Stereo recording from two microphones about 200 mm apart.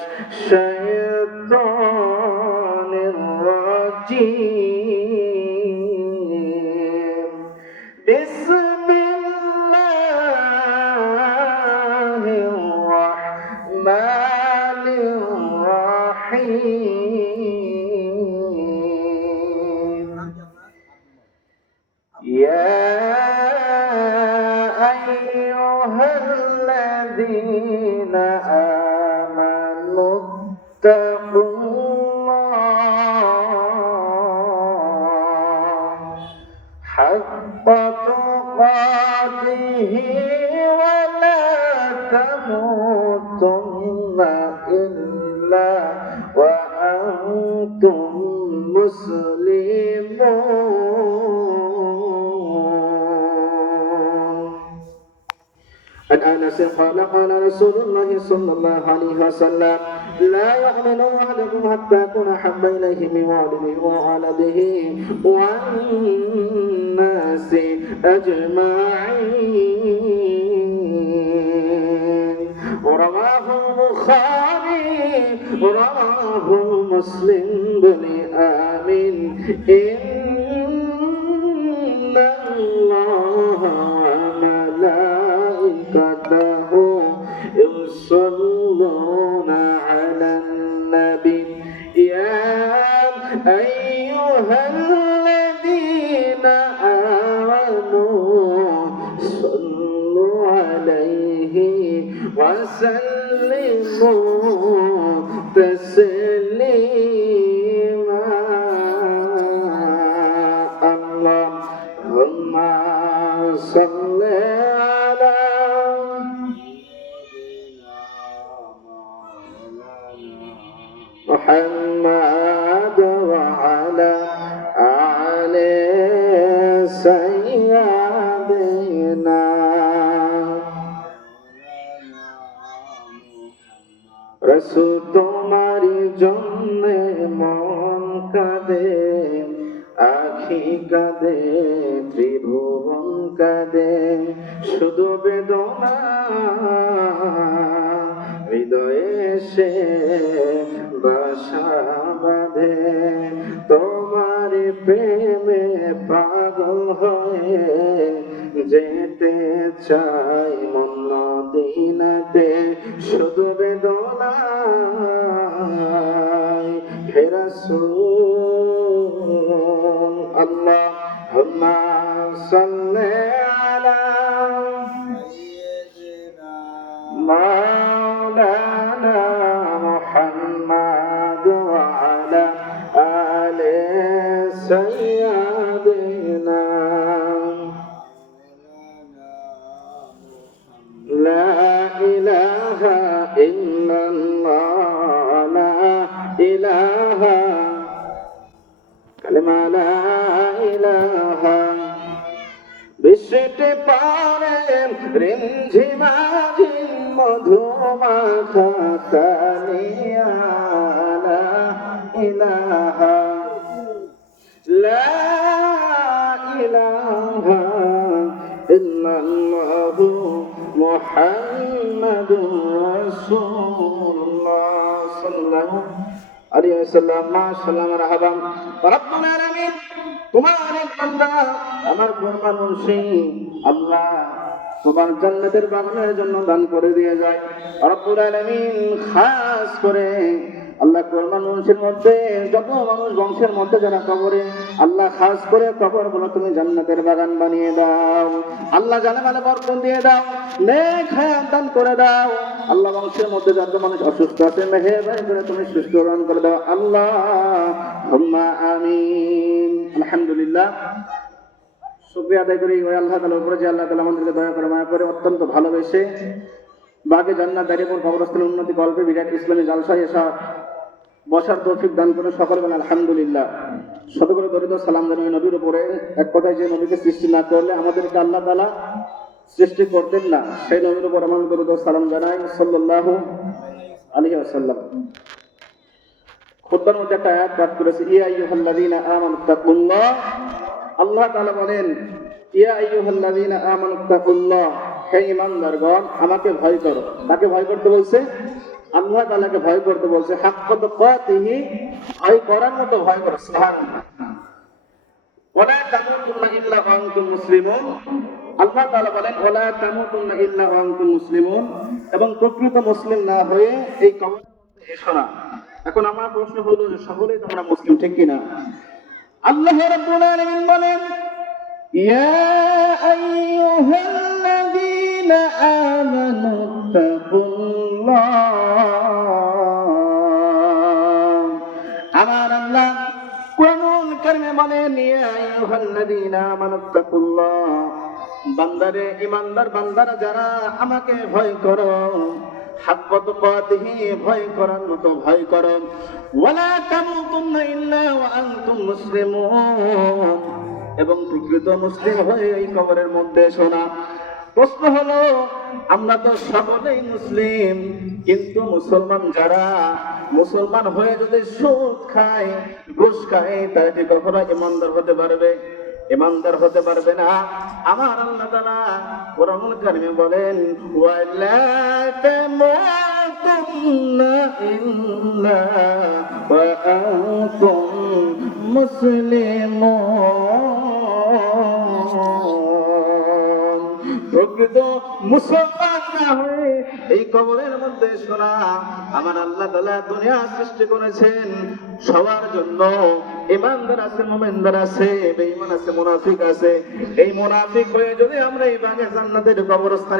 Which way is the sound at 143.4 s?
55° left (ahead or behind).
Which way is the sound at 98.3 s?
50° left (ahead or behind).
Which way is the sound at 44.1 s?
50° left (ahead or behind).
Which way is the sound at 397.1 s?
50° left (ahead or behind).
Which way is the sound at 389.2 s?
75° left (ahead or behind).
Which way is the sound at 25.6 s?
50° left (ahead or behind).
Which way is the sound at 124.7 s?
50° left (ahead or behind).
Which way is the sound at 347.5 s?
70° left (ahead or behind).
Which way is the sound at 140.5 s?
55° left (ahead or behind).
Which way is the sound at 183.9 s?
55° left (ahead or behind).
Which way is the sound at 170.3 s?
45° left (ahead or behind).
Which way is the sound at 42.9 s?
45° left (ahead or behind).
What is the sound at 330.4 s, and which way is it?
Music, 80° left.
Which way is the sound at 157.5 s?
55° left (ahead or behind).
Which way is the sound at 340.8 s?
90° left.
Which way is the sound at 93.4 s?
50° left (ahead or behind).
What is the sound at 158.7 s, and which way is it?
Mantra, 55° left (ahead or behind).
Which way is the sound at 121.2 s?
55° left (ahead or behind).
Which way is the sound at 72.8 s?
55° left (ahead or behind).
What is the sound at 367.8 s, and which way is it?
A man's voice, 90° left.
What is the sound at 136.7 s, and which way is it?
Music, 55° left (ahead or behind).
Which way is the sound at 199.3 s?
50° left (ahead or behind).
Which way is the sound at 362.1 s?
55° left (ahead or behind).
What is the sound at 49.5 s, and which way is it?
Music, 50° left (ahead or behind).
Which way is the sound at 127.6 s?
55° left (ahead or behind).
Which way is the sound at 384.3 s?
60° left (ahead or behind).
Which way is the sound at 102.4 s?
55° left (ahead or behind).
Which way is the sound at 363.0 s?
55° left (ahead or behind).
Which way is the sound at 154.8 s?
55° left (ahead or behind).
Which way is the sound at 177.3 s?
60° left (ahead or behind).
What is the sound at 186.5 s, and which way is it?
Music, 50° left (ahead or behind).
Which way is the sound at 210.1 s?
60° left (ahead or behind).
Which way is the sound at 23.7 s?
50° left (ahead or behind).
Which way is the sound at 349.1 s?
65° left (ahead or behind).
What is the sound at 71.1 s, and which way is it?
Music, 55° left (ahead or behind).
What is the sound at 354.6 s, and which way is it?
A man's voice, 55° left (ahead or behind).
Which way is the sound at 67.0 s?
55° left (ahead or behind).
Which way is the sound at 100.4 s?
55° left (ahead or behind).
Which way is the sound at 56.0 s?
55° left (ahead or behind).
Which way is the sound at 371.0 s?
70° left (ahead or behind).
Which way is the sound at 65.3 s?
50° left (ahead or behind).